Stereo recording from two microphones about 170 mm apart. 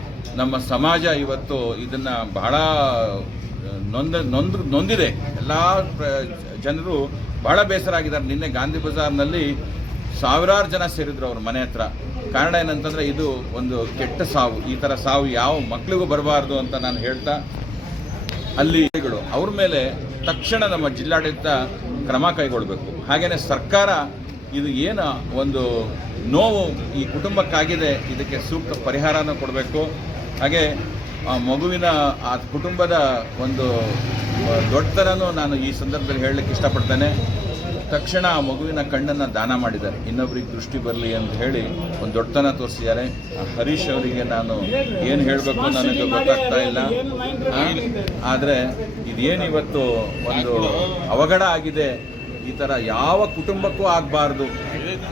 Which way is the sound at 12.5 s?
5° left (ahead or behind).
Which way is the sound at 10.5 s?
30° right (ahead or behind).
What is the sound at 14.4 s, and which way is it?
A man's voice, 5° right (ahead or behind).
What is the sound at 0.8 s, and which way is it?
A man's voice, 5° left (ahead or behind).